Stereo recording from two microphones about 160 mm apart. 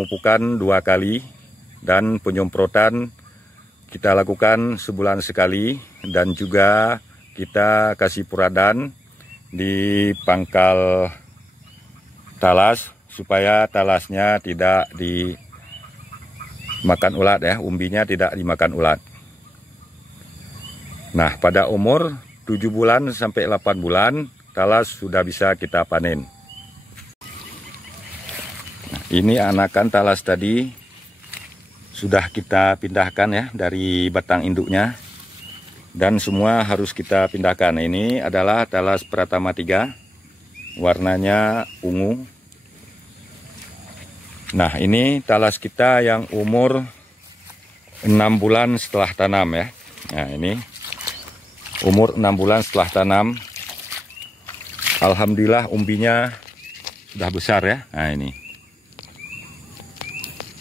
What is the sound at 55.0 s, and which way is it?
Speech, 15° left (ahead or behind).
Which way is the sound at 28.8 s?
5° left (ahead or behind).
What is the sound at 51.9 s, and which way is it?
Speech, 20° left (ahead or behind).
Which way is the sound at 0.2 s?
15° left (ahead or behind).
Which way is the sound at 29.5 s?
10° left (ahead or behind).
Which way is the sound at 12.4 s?
10° left (ahead or behind).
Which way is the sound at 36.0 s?
5° left (ahead or behind).